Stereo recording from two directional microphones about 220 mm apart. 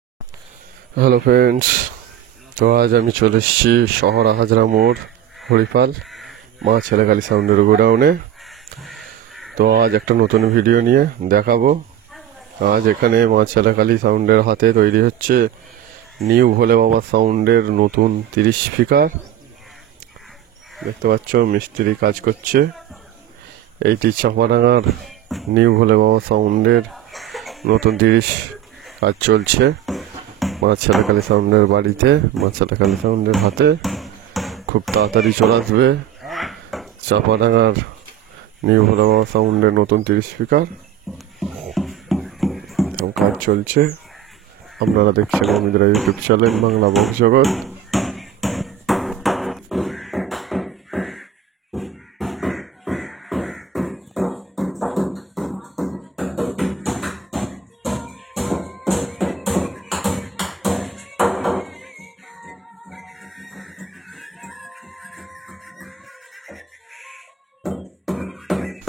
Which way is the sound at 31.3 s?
45° right (ahead or behind).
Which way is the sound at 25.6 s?
50° right (ahead or behind).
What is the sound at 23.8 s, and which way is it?
Speech, 45° right (ahead or behind).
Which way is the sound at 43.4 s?
40° right (ahead or behind).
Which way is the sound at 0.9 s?
45° right (ahead or behind).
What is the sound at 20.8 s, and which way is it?
Speech, 40° right (ahead or behind).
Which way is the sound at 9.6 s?
45° right (ahead or behind).